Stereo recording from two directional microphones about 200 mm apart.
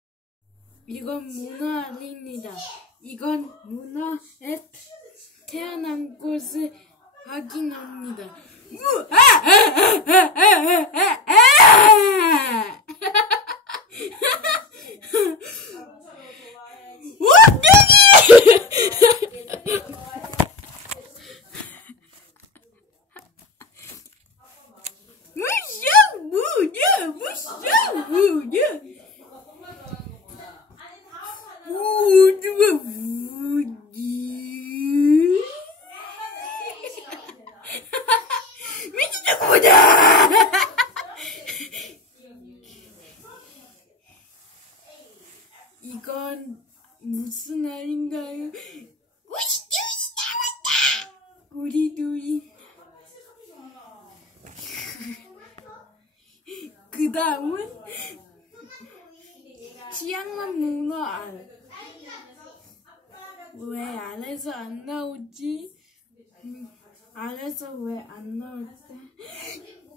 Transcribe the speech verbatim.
이건 문어알입니다. 이건 문어에 태어난 곳을 확인합니다. 이건 무슨 알인가요? 우리 둘이 나왔다! 우리 둘이. 그 다음은 치앙만 문어 알. 왜 알에서 안 나오지? 알에서 왜 안 나올까?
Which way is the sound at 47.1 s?
Centre (ahead or behind).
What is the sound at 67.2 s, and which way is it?
Speech, centre (ahead or behind).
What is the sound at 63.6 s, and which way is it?
Speech, centre (ahead or behind).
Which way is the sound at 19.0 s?
15° right (ahead or behind).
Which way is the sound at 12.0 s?
Centre (ahead or behind).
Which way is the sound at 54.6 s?
Centre (ahead or behind).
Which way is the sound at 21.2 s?
Centre (ahead or behind).